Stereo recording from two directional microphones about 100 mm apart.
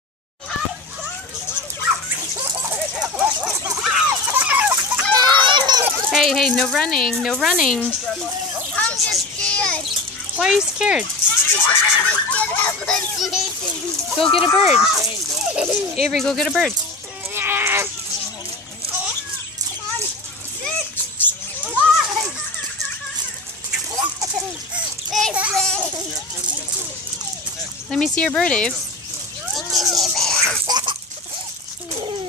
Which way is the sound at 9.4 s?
10° left (ahead or behind).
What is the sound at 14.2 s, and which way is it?
Speech, 65° left (ahead or behind).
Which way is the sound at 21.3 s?
20° left (ahead or behind).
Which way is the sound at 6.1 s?
Centre (ahead or behind).